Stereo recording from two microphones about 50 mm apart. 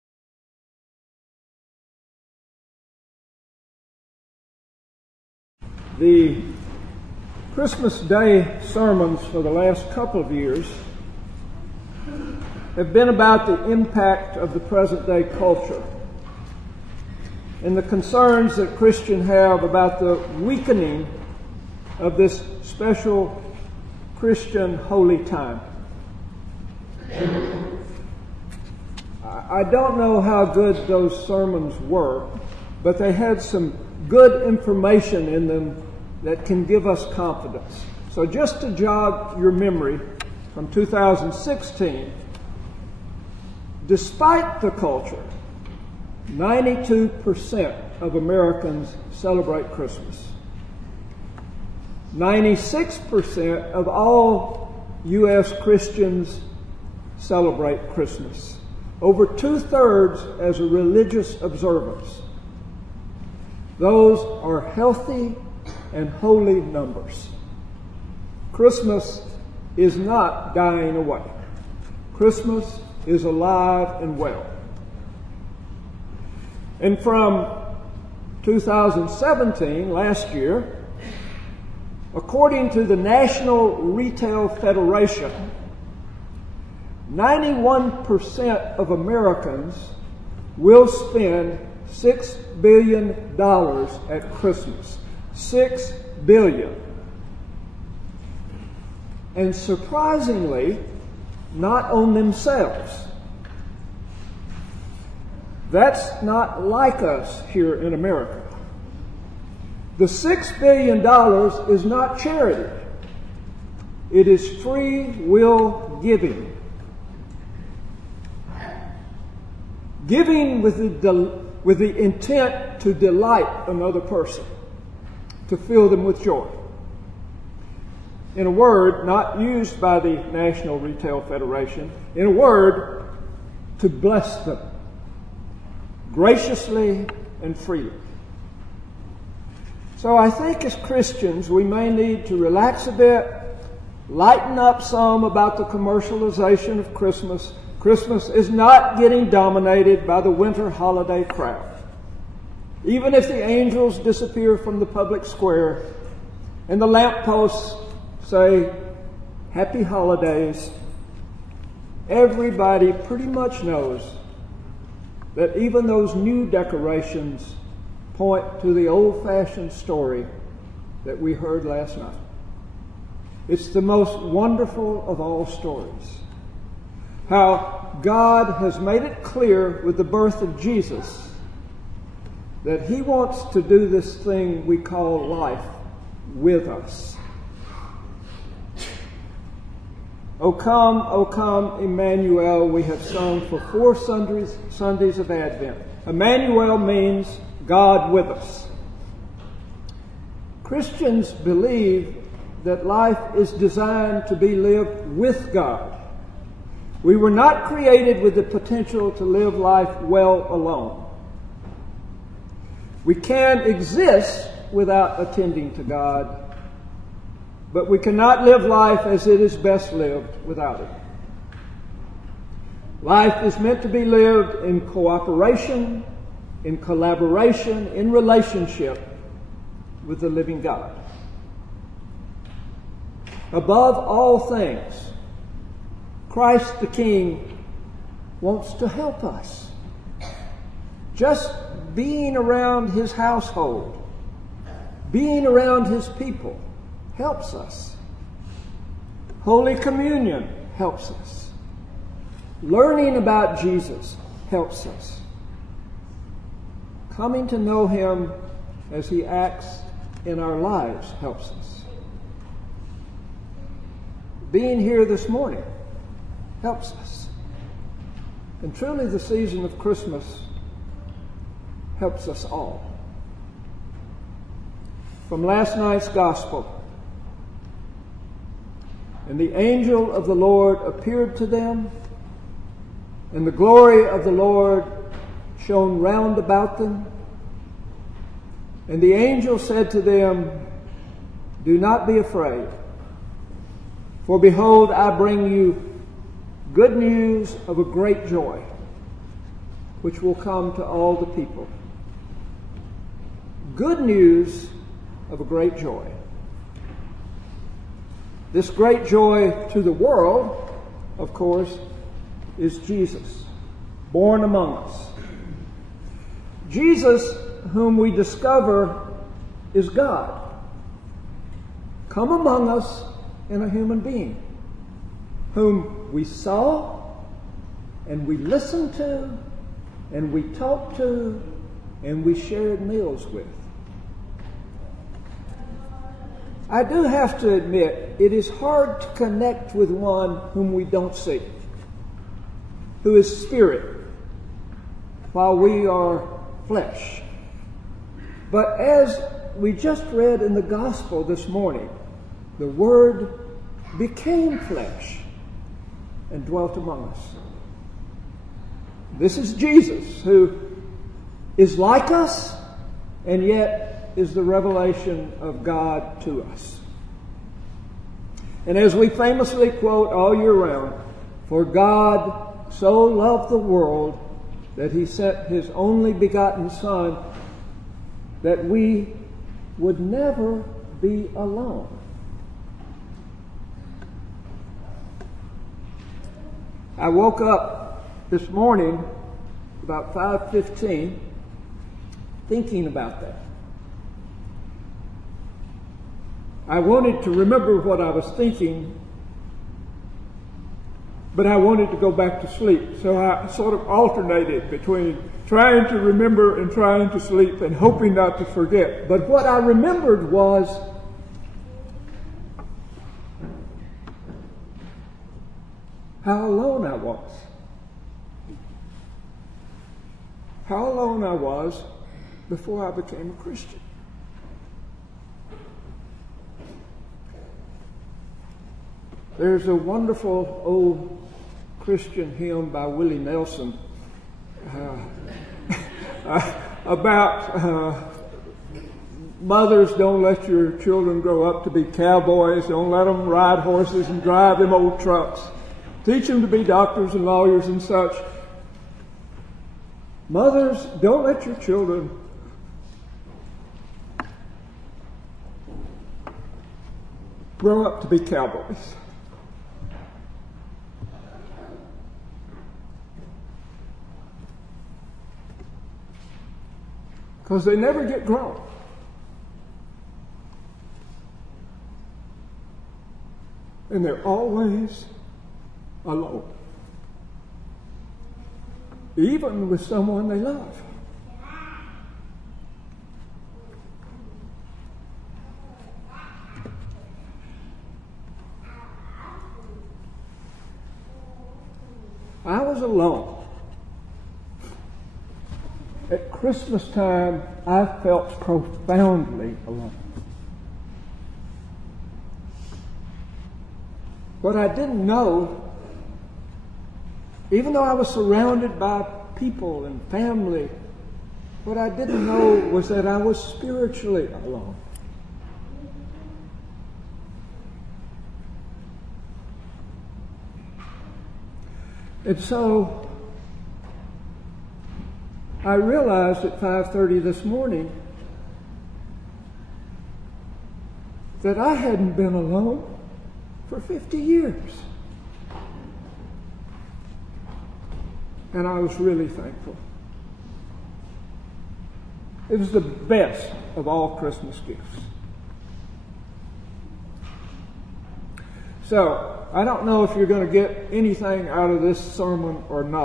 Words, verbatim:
The Christmas Day sermons for the last couple of years have been about the impact of the present day culture and the concerns that Christians have about the weakening of this special Christian holy time. I don't know how good those sermons were, but they had some good information in them that can give us confidence. So just to jog your memory from two thousand sixteen, despite the culture, ninety-two percent of Americans celebrate Christmas. ninety-six percent of all U S Christians celebrate Christmas. Over two-thirds as a religious observance. Those are healthy and holy numbers. Christmas is not dying away. Christmas is alive and well. And from two thousand seventeen, last year, according to the National Retail Federation, ninety-one percent of Americans will spend six billion dollars at Christmas. Six billion dollars. And surprisingly, not on themselves. That's not like us here in America. The six billion dollars is not charity. It is free will giving. Giving with the, del- with the intent to delight another person, to fill them with joy. In a word not used by the National Retail Federation, in a word, to bless them graciously and freely. So I think as Christians we may need to relax a bit, lighten up some about the commercialization of Christmas. Christmas is not getting dominated by the winter holiday crowd. Even if the angels disappear from the public square and the lampposts say, "Happy Holidays," everybody pretty much knows that even those new decorations point to the old-fashioned story that we heard last night. It's the most wonderful of all stories. How God has made it clear with the birth of Jesus that He wants to do this thing we call life with us. O come, O come, Emmanuel, we have sung for four Sundays, Sundays of Advent. Emmanuel means God with us. Christians believe that life is designed to be lived with God. We were not created with the potential to live life well alone. We can exist without attending to God, but we cannot live life as it is best lived without it. Life is meant to be lived in cooperation, in collaboration, in relationship with the living God. Above all things, Christ the King wants to help us. Just being around His household, being around His people, helps us. Holy Communion helps us. Learning about Jesus helps us. Coming to know Him as He acts in our lives helps us. Being here this morning helps us. And truly the season of Christmas helps us all. From last night's gospel, "And the angel of the Lord appeared to them, and the glory of the Lord shone round about them. And the angel said to them, 'Do not be afraid, for behold, I bring you Good news of a great joy, which will come to all the people. Good news of a great joy. This great joy to the world, of course, is Jesus, born among us. Jesus, whom we discover is God, come among us in a human being, whom we saw, and we listened to, and we talked to, and we shared meals with. I do have to admit, it is hard to connect with one whom we don't see, who is spirit, while we are flesh. But as we just read in the gospel this morning, the Word became flesh and dwelt among us. This is Jesus, who is like us and yet is the revelation of God to us. And as we famously quote all year round, for God so loved the world that he sent his only begotten Son, that we would never be alone. I woke up this morning about five fifteen thinking about that. I wanted to remember what I was thinking, but I wanted to go back to sleep. So I sort of alternated between trying to remember and trying to sleep and hoping not to forget. But what I remembered was how alone I was. How alone I was before I became a Christian. There's a wonderful old Christian hymn by Willie Nelson uh, uh, about uh, mothers, don't let your children grow up to be cowboys. Don't let them ride horses and drive them old trucks. Teach them to be doctors and lawyers and such. Mothers, don't let your children grow up to be cowboys. Because they never get grown. And they're always alone. Even with someone they love. I was alone. At Christmas time, I felt profoundly alone. What I didn't know, even though I was surrounded by people and family, what I didn't know was that I was spiritually alone. And so I realized at five thirty this morning that I hadn't been alone for fifty years. And I was really thankful. It was the best of all Christmas gifts. So, I don't know if you're going to get anything out of this sermon or not.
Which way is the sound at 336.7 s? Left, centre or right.
Left.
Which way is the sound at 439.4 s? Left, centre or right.
Left.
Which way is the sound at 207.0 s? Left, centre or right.
Left.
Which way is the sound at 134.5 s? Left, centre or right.
Left.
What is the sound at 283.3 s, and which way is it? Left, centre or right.
A man's voice, left.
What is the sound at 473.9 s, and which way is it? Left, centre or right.
Speech, left.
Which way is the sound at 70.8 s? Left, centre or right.
Centre.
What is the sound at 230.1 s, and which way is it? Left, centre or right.
A man's voice, left.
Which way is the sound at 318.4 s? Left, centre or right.
Centre.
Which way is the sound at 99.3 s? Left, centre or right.
Left.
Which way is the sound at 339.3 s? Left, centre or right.
Left.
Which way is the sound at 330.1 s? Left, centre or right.
Centre.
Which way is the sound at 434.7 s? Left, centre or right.
Left.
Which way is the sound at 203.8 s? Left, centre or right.
Left.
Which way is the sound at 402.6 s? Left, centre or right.
Left.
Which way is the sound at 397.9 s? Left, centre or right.
Left.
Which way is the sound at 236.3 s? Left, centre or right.
Left.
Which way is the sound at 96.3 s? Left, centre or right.
Left.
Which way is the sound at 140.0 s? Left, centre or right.
Left.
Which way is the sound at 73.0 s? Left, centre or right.
Left.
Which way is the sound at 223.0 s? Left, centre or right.
Left.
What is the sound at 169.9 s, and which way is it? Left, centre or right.
A man's voice, left.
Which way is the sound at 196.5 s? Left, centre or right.
Left.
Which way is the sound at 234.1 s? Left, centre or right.
Left.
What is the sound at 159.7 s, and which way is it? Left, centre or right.
A man's voice, left.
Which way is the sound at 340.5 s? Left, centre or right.
Left.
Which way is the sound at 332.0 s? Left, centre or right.
Left.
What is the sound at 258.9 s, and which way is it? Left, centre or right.
A man's voice, left.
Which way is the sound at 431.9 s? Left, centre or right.
Left.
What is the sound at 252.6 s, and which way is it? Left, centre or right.
A man's voice, left.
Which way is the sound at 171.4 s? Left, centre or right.
Left.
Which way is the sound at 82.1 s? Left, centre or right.
Left.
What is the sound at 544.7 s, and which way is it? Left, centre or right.
Speech, left.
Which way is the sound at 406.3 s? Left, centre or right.
Left.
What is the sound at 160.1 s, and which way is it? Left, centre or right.
A man's voice, left.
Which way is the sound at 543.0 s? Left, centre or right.
Left.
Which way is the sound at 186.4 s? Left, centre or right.
Left.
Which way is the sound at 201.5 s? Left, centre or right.
Left.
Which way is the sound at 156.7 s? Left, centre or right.
Left.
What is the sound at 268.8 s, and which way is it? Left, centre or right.
A man's voice, left.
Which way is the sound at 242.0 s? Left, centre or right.
Left.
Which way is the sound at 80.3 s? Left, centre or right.
Left.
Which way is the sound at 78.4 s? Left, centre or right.
Left.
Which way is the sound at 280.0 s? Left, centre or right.
Left.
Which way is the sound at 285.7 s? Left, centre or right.
Centre.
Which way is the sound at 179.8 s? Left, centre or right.
Left.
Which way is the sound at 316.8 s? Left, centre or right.
Left.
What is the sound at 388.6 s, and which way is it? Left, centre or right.
A man's voice, left.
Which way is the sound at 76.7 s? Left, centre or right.
Left.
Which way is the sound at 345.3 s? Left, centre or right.
Left.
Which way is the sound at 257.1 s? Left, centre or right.
Left.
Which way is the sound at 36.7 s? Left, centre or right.
Left.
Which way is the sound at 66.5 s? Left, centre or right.
Left.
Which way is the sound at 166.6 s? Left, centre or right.
Left.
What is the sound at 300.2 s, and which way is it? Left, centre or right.
A man's voice, left.